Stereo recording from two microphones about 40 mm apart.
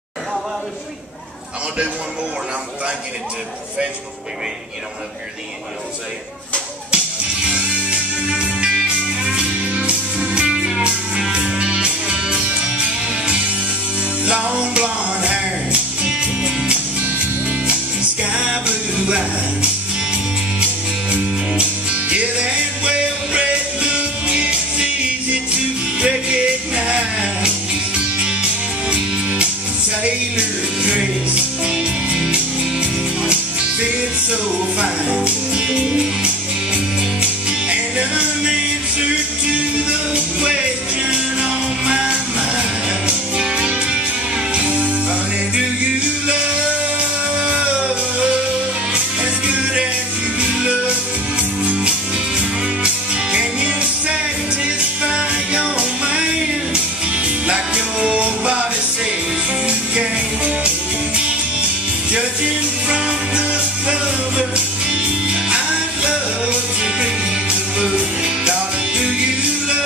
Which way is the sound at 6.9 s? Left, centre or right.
Right.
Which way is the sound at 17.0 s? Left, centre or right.
Right.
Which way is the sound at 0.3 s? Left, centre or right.
Centre.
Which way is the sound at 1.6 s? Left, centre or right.
Right.